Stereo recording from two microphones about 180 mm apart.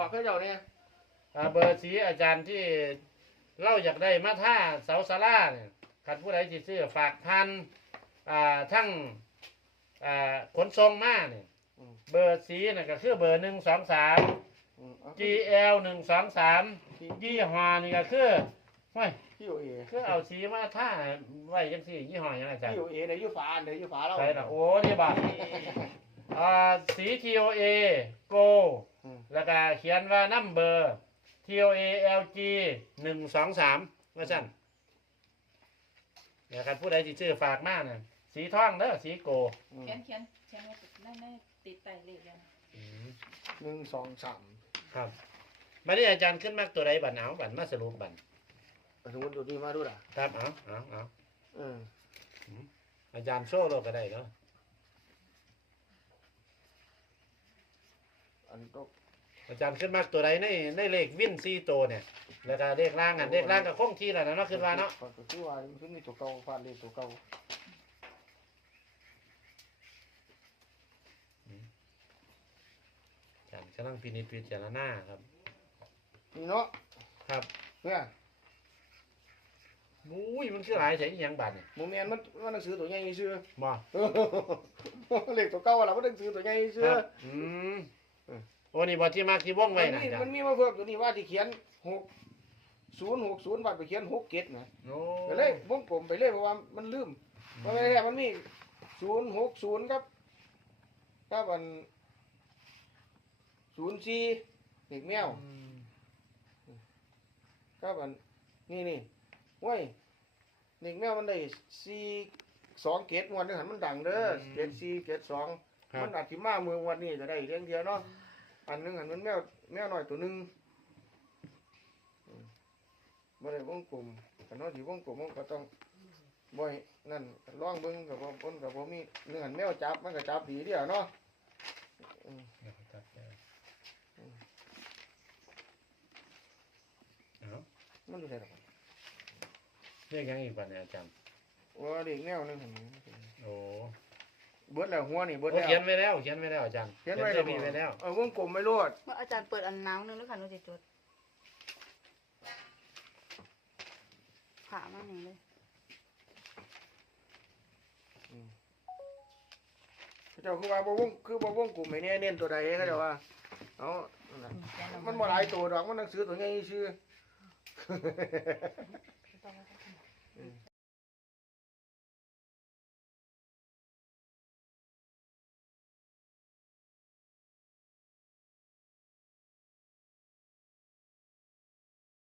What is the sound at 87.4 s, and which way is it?
A man's voice, 55° left (ahead or behind).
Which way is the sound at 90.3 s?
30° left (ahead or behind).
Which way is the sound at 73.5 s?
55° left (ahead or behind).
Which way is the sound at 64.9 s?
25° left (ahead or behind).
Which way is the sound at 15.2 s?
60° left (ahead or behind).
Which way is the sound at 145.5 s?
65° left (ahead or behind).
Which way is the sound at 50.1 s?
50° left (ahead or behind).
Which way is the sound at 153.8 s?
Centre (ahead or behind).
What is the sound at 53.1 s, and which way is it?
Speech, 55° left (ahead or behind).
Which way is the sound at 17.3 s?
55° left (ahead or behind).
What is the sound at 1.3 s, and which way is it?
Speech, 60° left (ahead or behind).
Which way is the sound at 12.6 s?
65° left (ahead or behind).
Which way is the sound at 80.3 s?
60° left (ahead or behind).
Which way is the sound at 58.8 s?
20° left (ahead or behind).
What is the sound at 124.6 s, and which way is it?
Speech, 15° left (ahead or behind).